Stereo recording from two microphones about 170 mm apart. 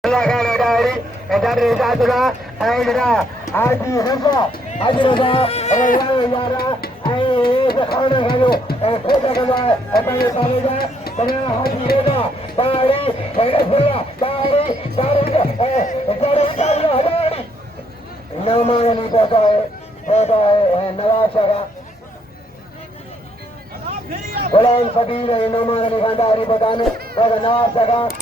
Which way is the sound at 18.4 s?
35° left (ahead or behind).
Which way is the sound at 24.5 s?
30° left (ahead or behind).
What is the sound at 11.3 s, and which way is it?
Speech, 60° left (ahead or behind).